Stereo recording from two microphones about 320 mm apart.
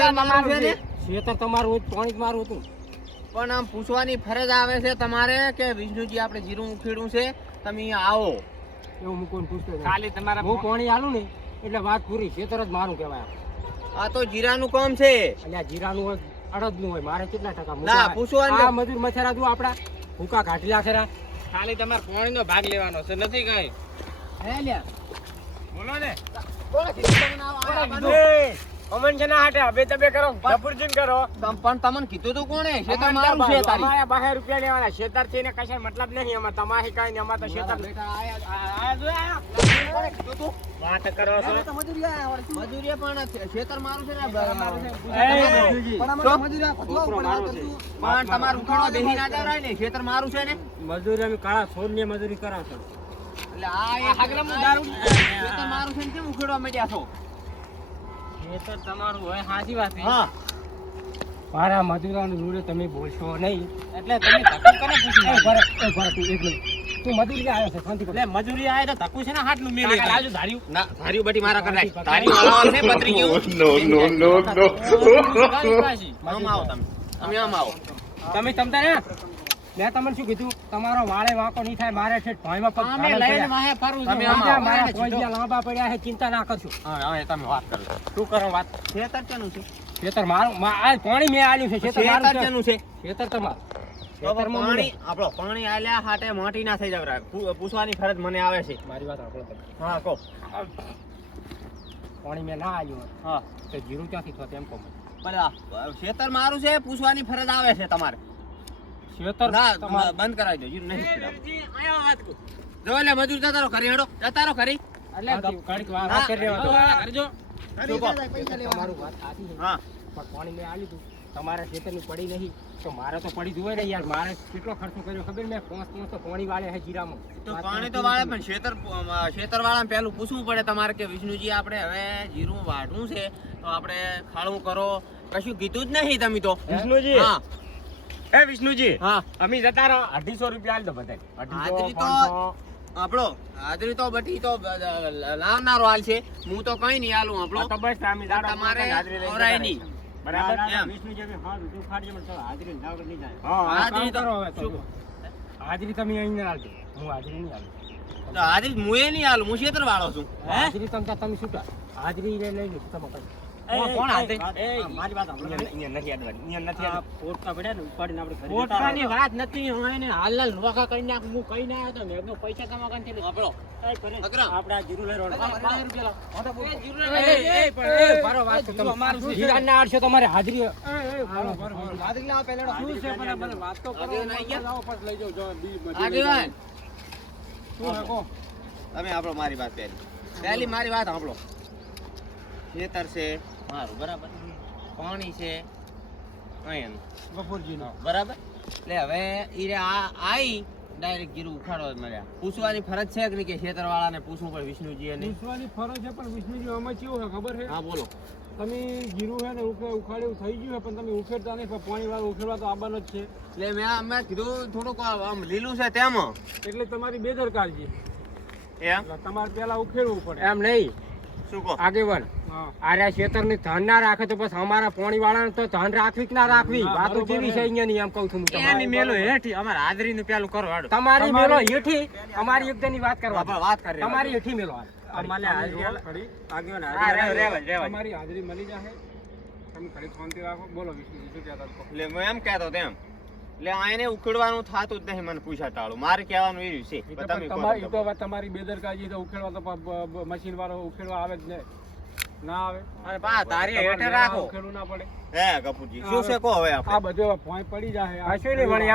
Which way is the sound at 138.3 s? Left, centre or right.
Left.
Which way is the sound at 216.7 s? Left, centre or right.
Centre.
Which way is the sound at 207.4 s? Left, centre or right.
Centre.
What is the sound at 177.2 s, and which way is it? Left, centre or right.
Speech, right.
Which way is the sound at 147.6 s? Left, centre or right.
Centre.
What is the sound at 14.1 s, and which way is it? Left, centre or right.
A man's voice, centre.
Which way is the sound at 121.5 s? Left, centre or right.
Centre.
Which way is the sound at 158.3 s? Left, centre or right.
Centre.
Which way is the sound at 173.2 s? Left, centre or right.
Right.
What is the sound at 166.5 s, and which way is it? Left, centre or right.
Speech, centre.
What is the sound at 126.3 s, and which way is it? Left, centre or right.
Speech, centre.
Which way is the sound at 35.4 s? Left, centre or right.
Centre.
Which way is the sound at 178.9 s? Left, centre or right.
Centre.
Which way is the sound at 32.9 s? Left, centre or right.
Centre.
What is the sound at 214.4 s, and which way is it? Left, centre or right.
Speech, centre.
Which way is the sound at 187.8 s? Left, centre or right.
Centre.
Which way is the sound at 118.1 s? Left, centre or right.
Centre.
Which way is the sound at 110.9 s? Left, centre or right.
Left.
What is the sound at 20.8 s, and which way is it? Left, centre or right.
Speech, left.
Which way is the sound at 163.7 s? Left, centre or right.
Centre.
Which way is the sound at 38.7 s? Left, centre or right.
Centre.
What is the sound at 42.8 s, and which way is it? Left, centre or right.
Speech, centre.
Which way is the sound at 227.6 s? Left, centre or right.
Centre.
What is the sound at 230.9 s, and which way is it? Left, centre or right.
Speech, centre.